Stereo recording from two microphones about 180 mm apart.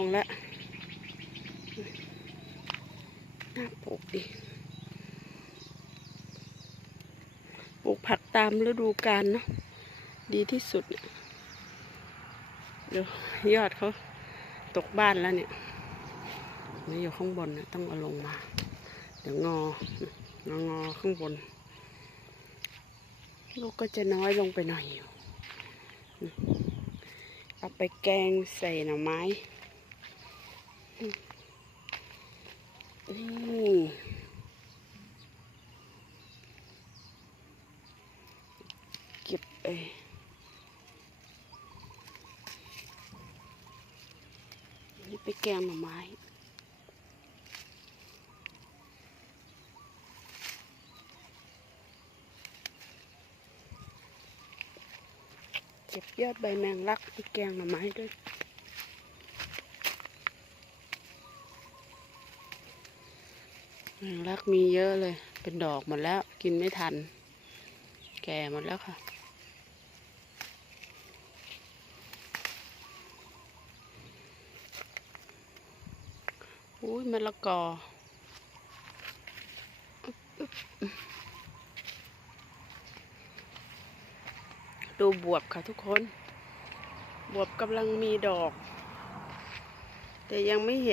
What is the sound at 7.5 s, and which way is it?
Speech, 10° left (ahead or behind).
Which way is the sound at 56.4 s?
15° left (ahead or behind).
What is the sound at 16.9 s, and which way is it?
Speech, 10° left (ahead or behind).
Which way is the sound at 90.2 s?
10° left (ahead or behind).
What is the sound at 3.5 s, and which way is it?
Speech, 20° left (ahead or behind).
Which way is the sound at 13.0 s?
25° left (ahead or behind).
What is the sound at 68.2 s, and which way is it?
Speech, centre (ahead or behind).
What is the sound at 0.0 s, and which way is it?
Speech, 10° left (ahead or behind).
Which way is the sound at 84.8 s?
10° left (ahead or behind).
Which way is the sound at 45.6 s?
Centre (ahead or behind).